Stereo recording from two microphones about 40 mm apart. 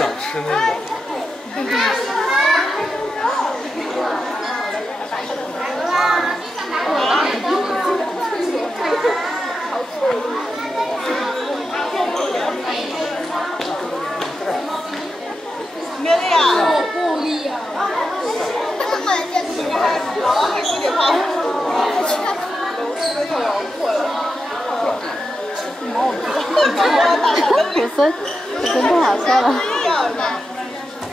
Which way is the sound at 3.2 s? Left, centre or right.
Centre.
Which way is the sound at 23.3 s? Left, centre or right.
Centre.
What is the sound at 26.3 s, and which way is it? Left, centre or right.
Speech, centre.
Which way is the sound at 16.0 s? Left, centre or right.
Centre.